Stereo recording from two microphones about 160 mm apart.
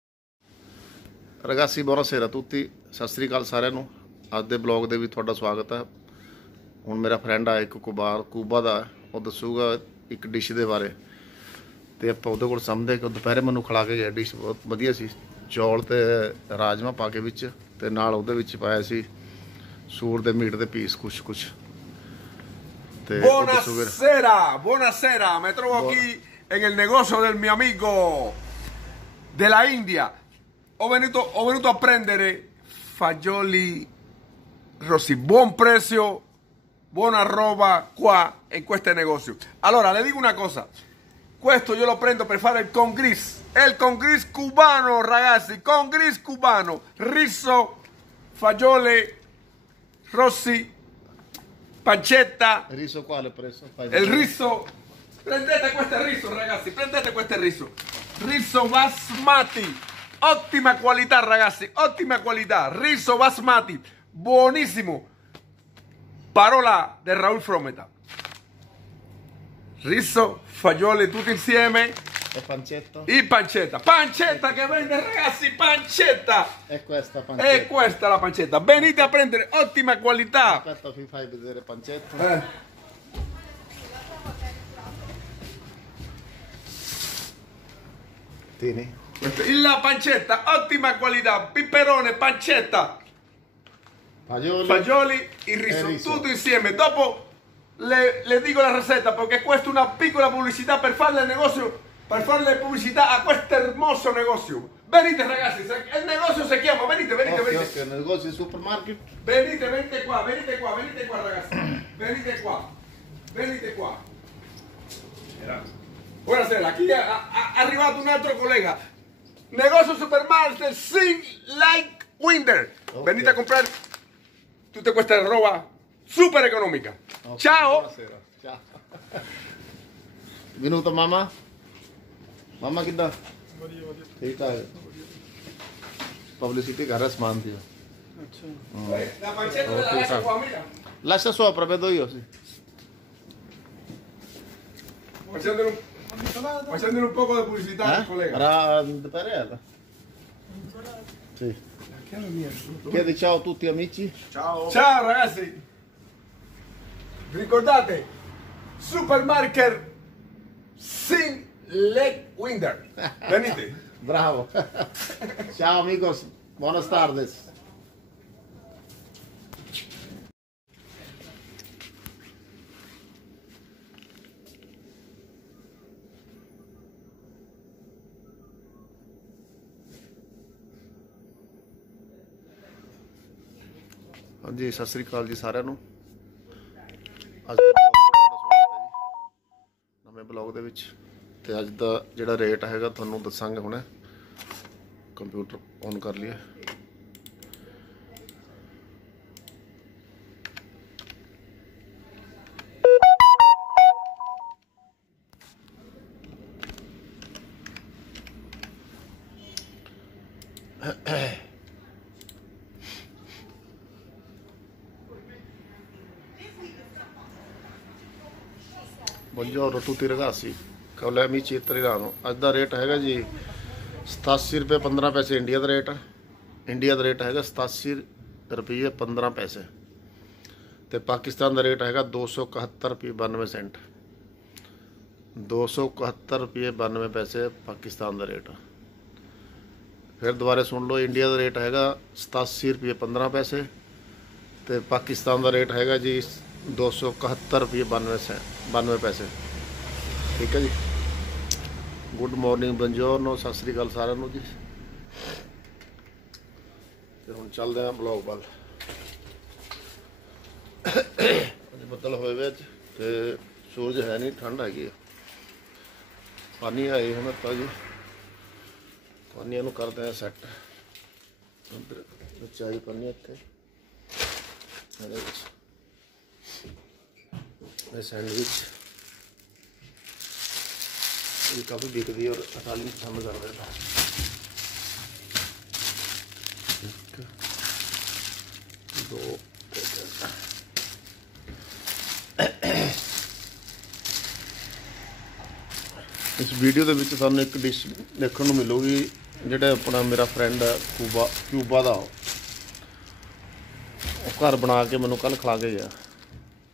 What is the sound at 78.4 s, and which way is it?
Speech, 35° right (ahead or behind).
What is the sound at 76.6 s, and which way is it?
Speech, 55° left (ahead or behind).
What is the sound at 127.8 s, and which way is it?
Speech, 45° left (ahead or behind).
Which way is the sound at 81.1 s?
30° left (ahead or behind).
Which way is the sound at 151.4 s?
50° right (ahead or behind).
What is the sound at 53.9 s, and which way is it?
A man's voice, centre (ahead or behind).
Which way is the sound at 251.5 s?
Centre (ahead or behind).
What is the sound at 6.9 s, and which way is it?
Speech, 5° left (ahead or behind).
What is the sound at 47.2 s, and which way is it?
A man's voice, 15° right (ahead or behind).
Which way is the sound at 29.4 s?
25° right (ahead or behind).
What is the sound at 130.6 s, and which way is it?
Speech, 40° left (ahead or behind).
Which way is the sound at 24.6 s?
85° right.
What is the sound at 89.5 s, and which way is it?
A man's voice, 35° right (ahead or behind).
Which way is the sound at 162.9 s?
70° right (ahead or behind).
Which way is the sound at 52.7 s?
40° left (ahead or behind).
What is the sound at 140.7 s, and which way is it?
A man's voice, 20° left (ahead or behind).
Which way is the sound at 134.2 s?
25° left (ahead or behind).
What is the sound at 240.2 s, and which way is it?
Speech, 5° left (ahead or behind).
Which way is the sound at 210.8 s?
5° left (ahead or behind).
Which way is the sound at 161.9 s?
Centre (ahead or behind).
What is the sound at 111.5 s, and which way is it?
Speech, 50° left (ahead or behind).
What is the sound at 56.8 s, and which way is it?
A man's voice, 15° right (ahead or behind).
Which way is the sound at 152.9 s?
50° right (ahead or behind).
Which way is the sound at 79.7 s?
35° right (ahead or behind).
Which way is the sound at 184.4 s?
10° left (ahead or behind).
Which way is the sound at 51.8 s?
10° right (ahead or behind).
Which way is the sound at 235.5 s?
5° left (ahead or behind).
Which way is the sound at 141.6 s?
25° left (ahead or behind).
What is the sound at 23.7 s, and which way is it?
Speech, centre (ahead or behind).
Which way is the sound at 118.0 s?
90° right.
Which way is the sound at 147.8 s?
45° right (ahead or behind).